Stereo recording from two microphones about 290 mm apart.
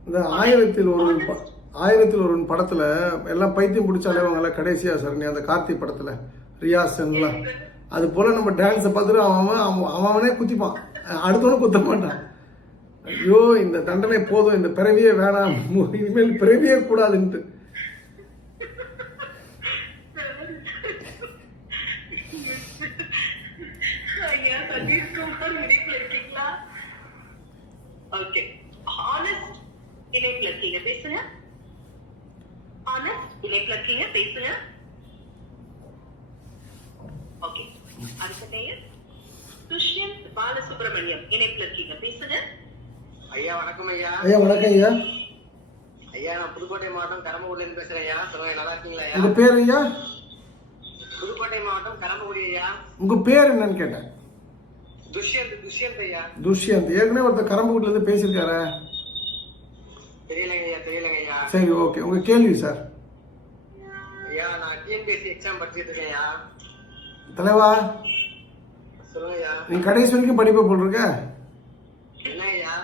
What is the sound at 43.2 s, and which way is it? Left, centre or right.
A man's voice, centre.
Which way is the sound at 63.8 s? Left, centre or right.
Centre.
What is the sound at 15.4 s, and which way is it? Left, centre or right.
A man's voice, centre.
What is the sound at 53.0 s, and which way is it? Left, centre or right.
A man's voice, centre.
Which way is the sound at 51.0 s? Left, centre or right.
Centre.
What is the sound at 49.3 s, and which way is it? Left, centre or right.
A man's voice, centre.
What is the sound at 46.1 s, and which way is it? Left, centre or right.
A man's voice, centre.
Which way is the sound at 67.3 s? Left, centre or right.
Centre.